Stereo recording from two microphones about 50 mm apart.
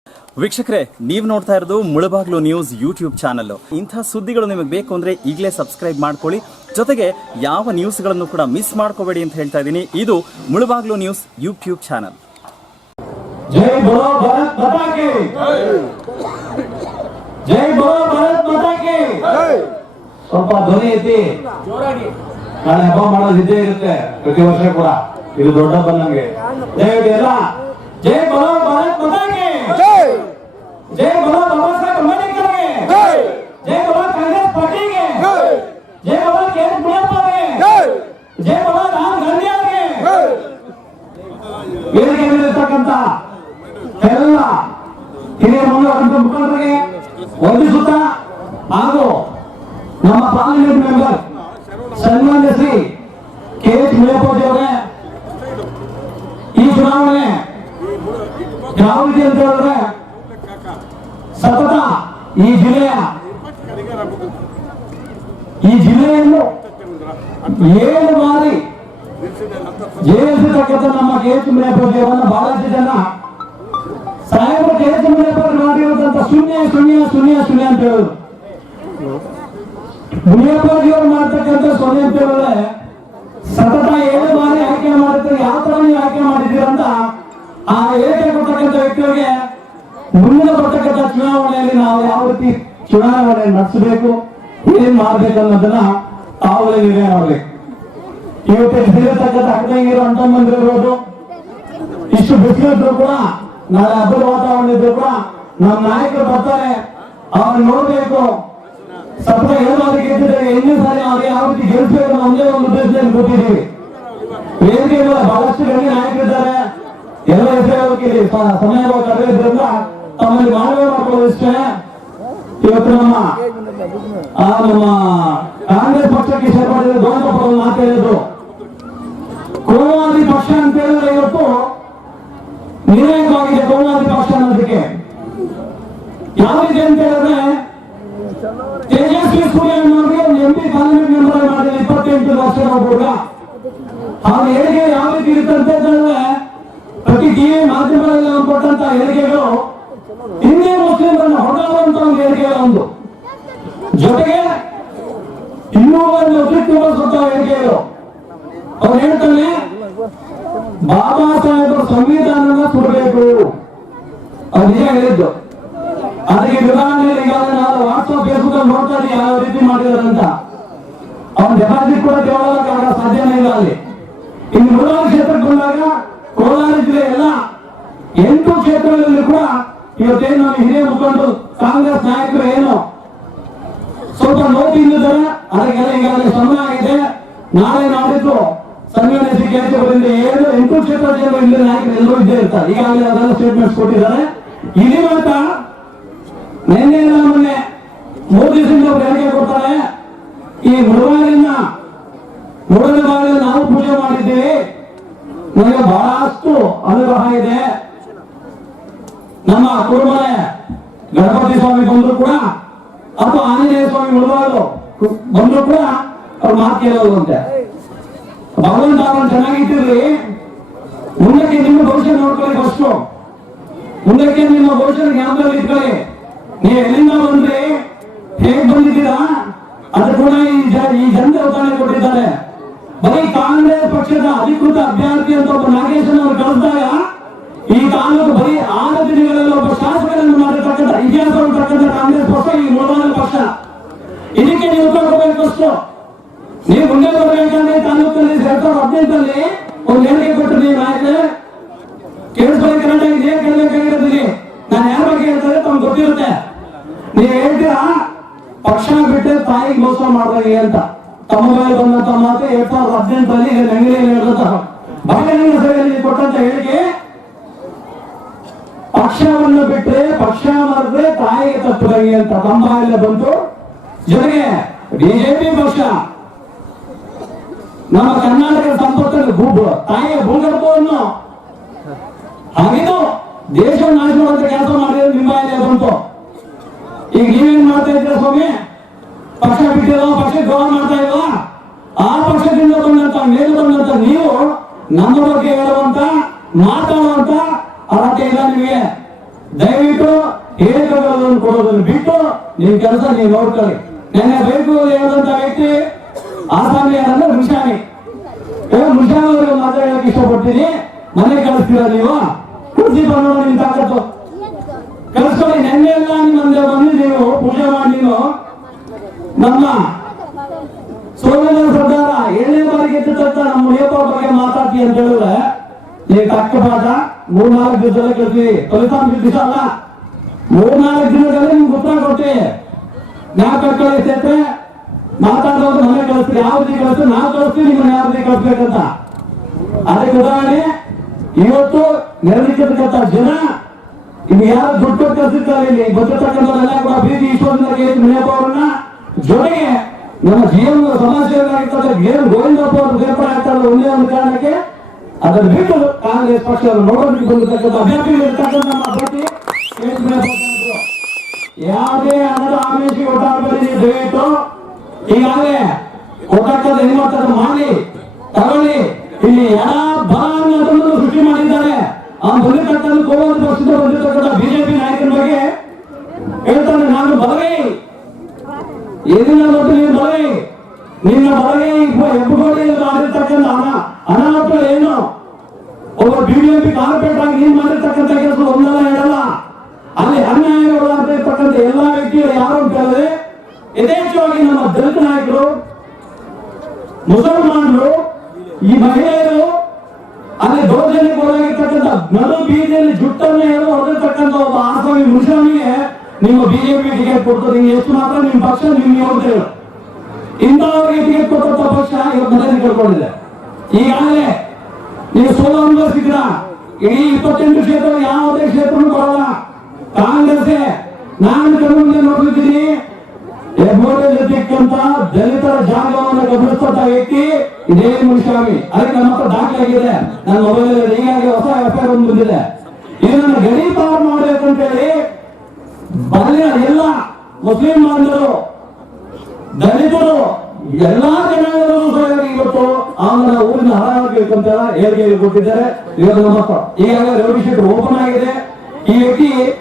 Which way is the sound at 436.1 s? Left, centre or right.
Centre.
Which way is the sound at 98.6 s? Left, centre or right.
Centre.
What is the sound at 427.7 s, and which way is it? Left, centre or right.
Speech, centre.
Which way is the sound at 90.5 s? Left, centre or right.
Centre.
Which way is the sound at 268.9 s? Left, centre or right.
Centre.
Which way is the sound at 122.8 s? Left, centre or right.
Centre.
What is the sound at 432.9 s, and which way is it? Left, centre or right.
Speech, centre.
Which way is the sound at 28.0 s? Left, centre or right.
Centre.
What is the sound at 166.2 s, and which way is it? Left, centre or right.
Speech, centre.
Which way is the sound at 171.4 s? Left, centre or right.
Centre.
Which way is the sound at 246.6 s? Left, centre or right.
Centre.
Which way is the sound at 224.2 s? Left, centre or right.
Centre.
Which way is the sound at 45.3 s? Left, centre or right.
Centre.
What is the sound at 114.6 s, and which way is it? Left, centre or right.
Speech, centre.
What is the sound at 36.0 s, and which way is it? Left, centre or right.
Crowd, centre.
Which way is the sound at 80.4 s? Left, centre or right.
Centre.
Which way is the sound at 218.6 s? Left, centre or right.
Centre.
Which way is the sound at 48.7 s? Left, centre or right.
Centre.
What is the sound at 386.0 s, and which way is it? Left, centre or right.
A man's voice, centre.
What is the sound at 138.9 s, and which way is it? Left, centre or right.
A man's voice, centre.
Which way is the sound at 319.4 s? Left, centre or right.
Centre.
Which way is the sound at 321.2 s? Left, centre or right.
Centre.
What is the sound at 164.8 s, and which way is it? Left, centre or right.
A man's voice, centre.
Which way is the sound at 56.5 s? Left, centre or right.
Centre.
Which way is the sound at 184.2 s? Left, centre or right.
Centre.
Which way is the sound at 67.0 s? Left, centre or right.
Centre.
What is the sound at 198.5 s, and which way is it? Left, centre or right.
A man's voice, centre.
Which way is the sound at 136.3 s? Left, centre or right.
Centre.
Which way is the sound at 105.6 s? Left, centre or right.
Centre.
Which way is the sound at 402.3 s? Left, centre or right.
Centre.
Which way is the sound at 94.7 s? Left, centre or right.
Centre.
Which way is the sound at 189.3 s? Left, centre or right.
Centre.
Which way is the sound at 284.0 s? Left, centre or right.
Centre.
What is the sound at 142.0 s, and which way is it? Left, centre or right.
A man's voice, centre.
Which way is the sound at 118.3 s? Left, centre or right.
Centre.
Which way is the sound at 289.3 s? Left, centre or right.
Centre.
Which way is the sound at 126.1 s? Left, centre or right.
Centre.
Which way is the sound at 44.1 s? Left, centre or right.
Centre.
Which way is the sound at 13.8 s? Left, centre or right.
Centre.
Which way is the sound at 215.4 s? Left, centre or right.
Centre.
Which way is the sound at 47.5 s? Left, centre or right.
Centre.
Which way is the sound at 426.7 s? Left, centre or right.
Centre.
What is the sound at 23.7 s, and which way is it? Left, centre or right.
A man's voice, centre.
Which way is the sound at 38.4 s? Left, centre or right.
Centre.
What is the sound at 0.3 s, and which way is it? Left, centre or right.
Speech, centre.